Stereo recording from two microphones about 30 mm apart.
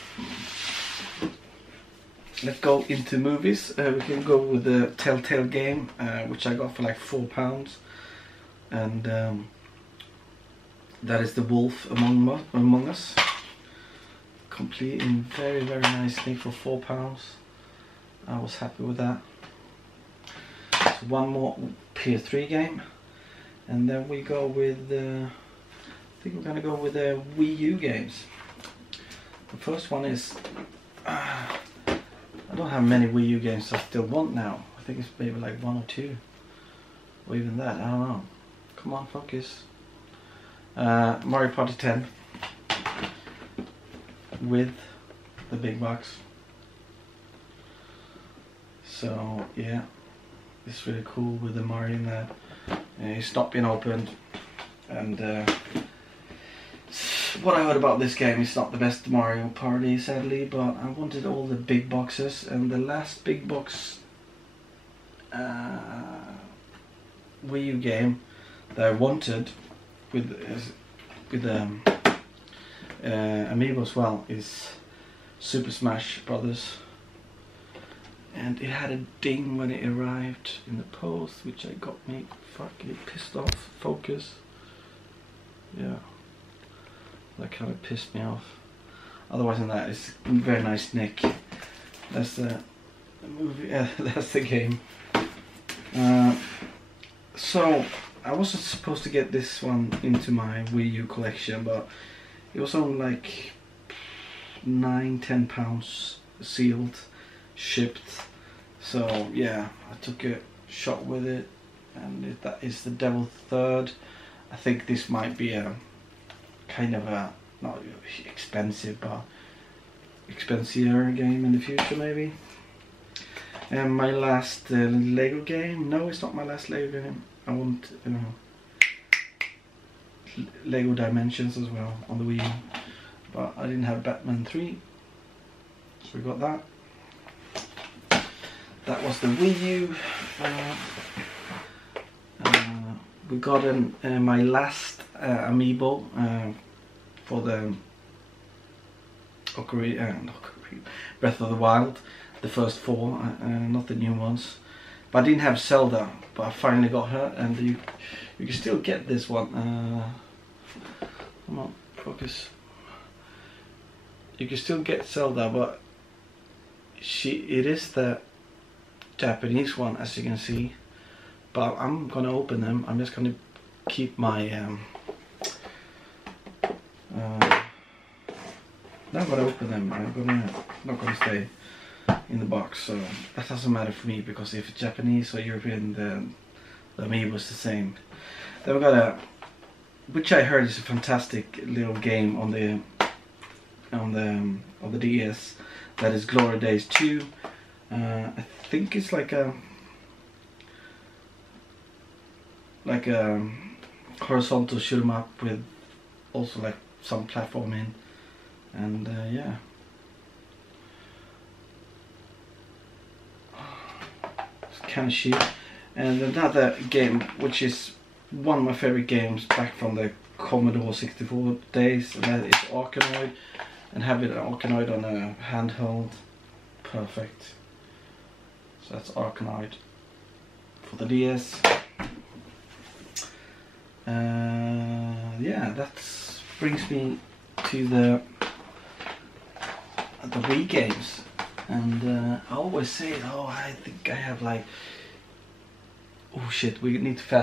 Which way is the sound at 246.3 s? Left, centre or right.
Centre.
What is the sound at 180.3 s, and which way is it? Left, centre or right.
Speech, centre.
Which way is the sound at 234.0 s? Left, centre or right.
Centre.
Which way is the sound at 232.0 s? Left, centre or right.
Right.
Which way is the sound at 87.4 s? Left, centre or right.
Centre.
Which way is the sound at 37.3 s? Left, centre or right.
Centre.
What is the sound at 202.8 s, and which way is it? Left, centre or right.
Speech, centre.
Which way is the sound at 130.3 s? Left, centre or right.
Centre.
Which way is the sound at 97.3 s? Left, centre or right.
Centre.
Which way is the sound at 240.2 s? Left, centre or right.
Centre.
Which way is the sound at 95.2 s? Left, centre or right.
Centre.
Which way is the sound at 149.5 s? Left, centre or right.
Centre.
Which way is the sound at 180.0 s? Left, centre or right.
Centre.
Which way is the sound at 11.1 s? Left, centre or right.
Centre.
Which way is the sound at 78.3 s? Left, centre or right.
Centre.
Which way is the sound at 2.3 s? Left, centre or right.
Centre.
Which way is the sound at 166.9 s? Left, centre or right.
Centre.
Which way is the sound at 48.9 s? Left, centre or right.
Centre.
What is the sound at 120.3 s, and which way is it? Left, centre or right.
Speech, centre.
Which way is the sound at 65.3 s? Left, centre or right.
Centre.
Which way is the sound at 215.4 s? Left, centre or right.
Centre.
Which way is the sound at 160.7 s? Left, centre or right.
Centre.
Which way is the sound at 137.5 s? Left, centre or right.
Centre.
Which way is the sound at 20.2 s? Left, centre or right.
Centre.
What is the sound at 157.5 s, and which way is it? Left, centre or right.
Speech, centre.